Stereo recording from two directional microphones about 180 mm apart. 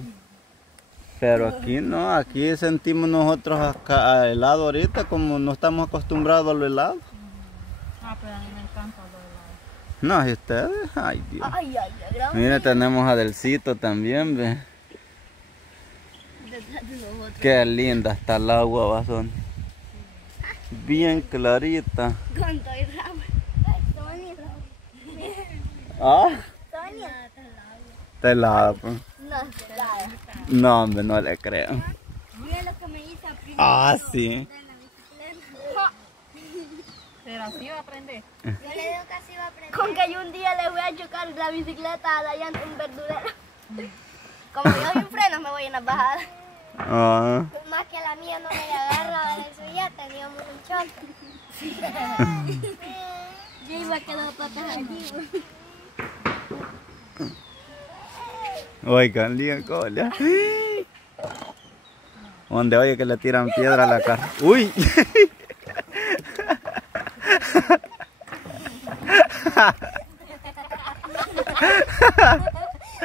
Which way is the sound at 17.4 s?
15° left (ahead or behind).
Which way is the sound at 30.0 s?
5° right (ahead or behind).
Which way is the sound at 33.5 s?
45° left (ahead or behind).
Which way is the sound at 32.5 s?
50° right (ahead or behind).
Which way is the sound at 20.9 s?
15° left (ahead or behind).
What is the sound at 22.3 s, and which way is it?
A woman's voice, 40° left (ahead or behind).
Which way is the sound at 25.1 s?
45° left (ahead or behind).